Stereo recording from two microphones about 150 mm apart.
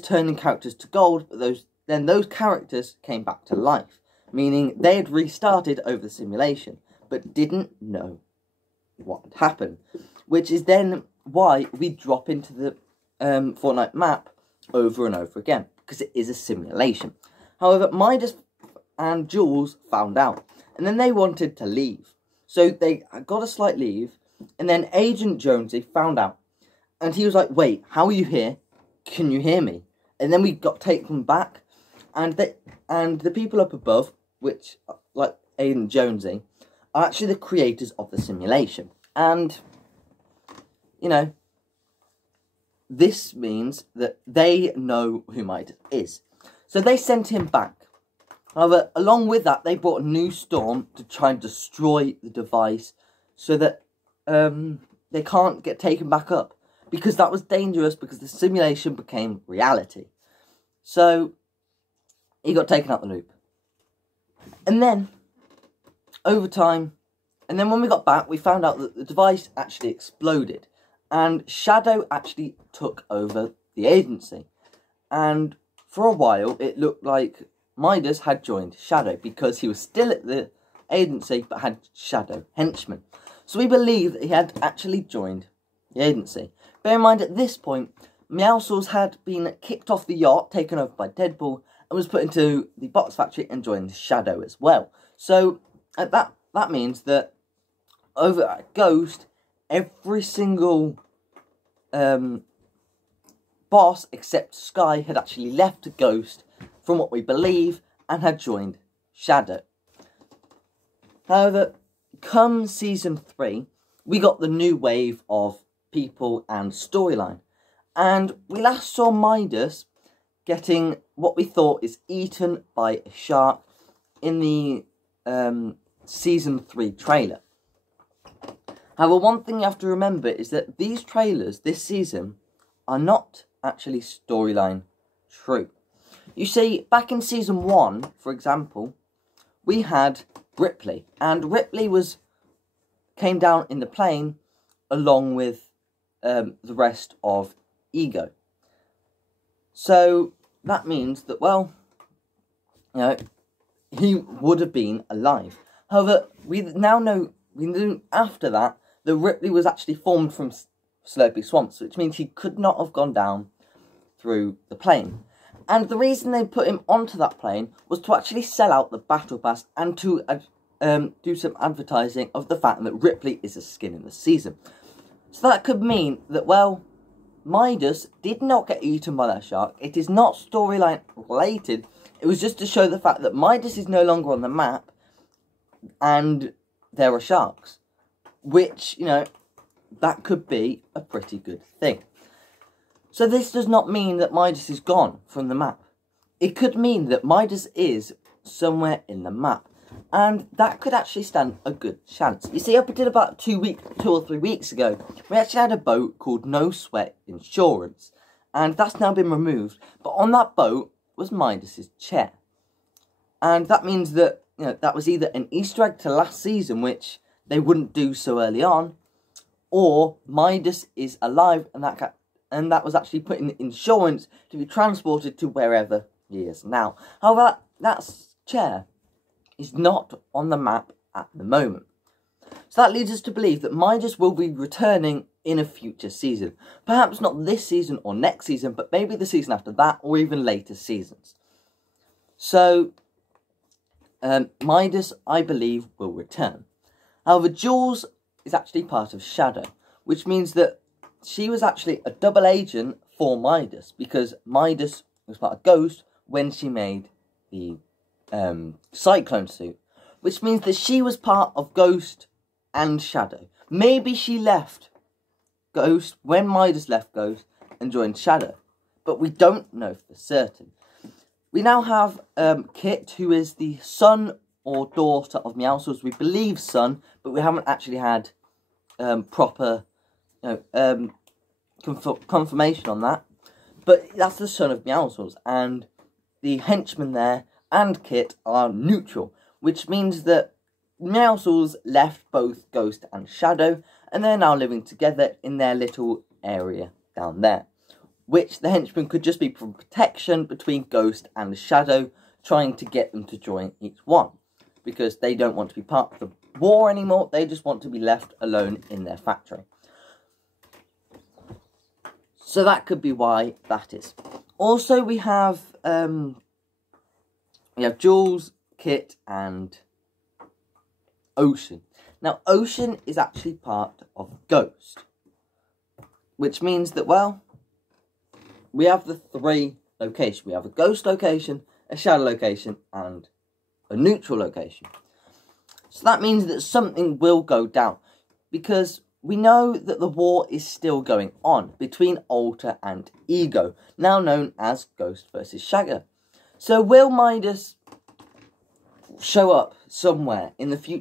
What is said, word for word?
turning characters to gold, but those then those characters came back to life, meaning they had restarted over the simulation, but didn't know what had happened, which is then why we drop into the um, Fortnite map over and over again, because it is a simulation. However, Midas and Jules found out, and then they wanted to leave. So they got a slight leave, and then Agent Jonesy found out, and he was like, wait, how are you here? Can you hear me? And then we got taken back, and they, and the people up above, which, like Agent Jonesy, are actually the creators of the simulation. And, you know, this means that they know who Midas is. So they sent him back. However, along with that, they brought a new storm to try and destroy the device so that um, they can't get taken back up. Because that was dangerous, because the simulation became reality. So, he got taken out the loop. And then, over time, and then when we got back, we found out that the device actually exploded. And Shadow actually took over the agency. And for a while, it looked like Midas had joined Shadow, because he was still at the agency, but had Shadow henchmen. So we believe that he had actually joined the agency. Bear in mind, at this point, Meowscles had been kicked off the yacht, taken over by Deadpool, and was put into the box factory and joined Shadow as well. So, at that that means that over at Ghost, every single um, boss except Sky had actually left Ghost, from what we believe, and had joined Shadow. However, come Season three, we got the new wave of people and storyline. And we last saw Midas getting what we thought is eaten by a shark in the um, Season three trailer. However, one thing you have to remember is that these trailers this season are not actually storyline true. You see, back in Season one, for example, we had Ripley. And Ripley was came down in the plane along with um, the rest of Ego. So that means that, well, you know, he would have been alive. However, we now know, we knew after that, that Ripley was actually formed from Slurpy Swamps, which means he could not have gone down through the plane. And the reason they put him onto that plane was to actually sell out the Battle Pass and to uh, um, do some advertising of the fact that Ripley is a skin in the season. So that could mean that, well, Midas did not get eaten by that shark. It is not storyline related. It was just to show the fact that Midas is no longer on the map, and there are sharks, which, you know, that could be a pretty good thing. So this does not mean that Midas is gone from the map. It could mean that Midas is somewhere in the map, and that could actually stand a good chance. You see, up until about two weeks, two or three weeks ago, we actually had a boat called No Sweat Insurance, and that's now been removed. But on that boat was Midas's chair, and that means that, you know, that was either an Easter egg to last season, which they wouldn't do so early on, or Midas is alive, and that and that was actually put in insurance to be transported to wherever he is now. However, that chair is not on the map at the moment. So that leads us to believe that Midas will be returning in a future season. Perhaps not this season or next season, but maybe the season after that, or even later seasons. So, um, Midas, I believe, will return. However, Jules is actually part of Shadow, which means that she was actually a double agent for Midas, because Midas was part of Ghost when she made the um, Cyclone suit, which means that she was part of Ghost and Shadow. Maybe she left Ghost when Midas left Ghost and joined Shadow, but we don't know for certain. We now have um, Kit, who is the son or daughter of Meowscles. We believe son, but we haven't actually had um, proper you know, um, conf confirmation on that. But that's the son of Meowscles, and the henchmen there and Kit are neutral, which means that Meowscles left both Ghost and Shadow, and they're now living together in their little area down there, which the henchmen could just be for protection between Ghost and Shadow, trying to get them to join each one, because they don't want to be part of the war anymore. They just want to be left alone in their factory. So that could be why that is. Also, we have um, we have Jules, Kit, and Ocean. Now, Ocean is actually part of Ghost, which means that, well, we have the three locations. We have a Ghost location, a Shadow location, and a neutral location. So that means that something will go down, because we know that the war is still going on between Alter and Ego, now known as Ghost versus Shadow. So will Midas show up somewhere in the future?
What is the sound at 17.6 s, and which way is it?
Speech, 5° right (ahead or behind).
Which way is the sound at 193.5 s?
5° right (ahead or behind).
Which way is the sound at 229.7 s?
10° right (ahead or behind).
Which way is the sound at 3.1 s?
5° right (ahead or behind).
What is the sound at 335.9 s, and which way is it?
Speech, 5° right (ahead or behind).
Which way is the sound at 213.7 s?
5° right (ahead or behind).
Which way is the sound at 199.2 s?
5° right (ahead or behind).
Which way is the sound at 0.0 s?
Centre (ahead or behind).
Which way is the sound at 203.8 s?
5° right (ahead or behind).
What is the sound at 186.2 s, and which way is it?
Speech, 5° right (ahead or behind).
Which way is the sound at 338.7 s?
40° right (ahead or behind).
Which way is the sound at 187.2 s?
Centre (ahead or behind).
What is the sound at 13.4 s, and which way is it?
Speech, 5° right (ahead or behind).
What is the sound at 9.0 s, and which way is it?
Speech, 5° right (ahead or behind).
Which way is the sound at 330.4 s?
5° right (ahead or behind).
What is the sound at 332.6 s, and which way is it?
Speech, 5° right (ahead or behind).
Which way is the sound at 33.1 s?
10° right (ahead or behind).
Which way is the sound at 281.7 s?
5° right (ahead or behind).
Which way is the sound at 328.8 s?
5° right (ahead or behind).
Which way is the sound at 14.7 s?
5° right (ahead or behind).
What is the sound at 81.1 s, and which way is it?
Speech, 5° right (ahead or behind).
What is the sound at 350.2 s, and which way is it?
Speech, 45° right (ahead or behind).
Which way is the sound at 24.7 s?
10° right (ahead or behind).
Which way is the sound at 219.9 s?
5° right (ahead or behind).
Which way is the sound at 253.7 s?
40° right (ahead or behind).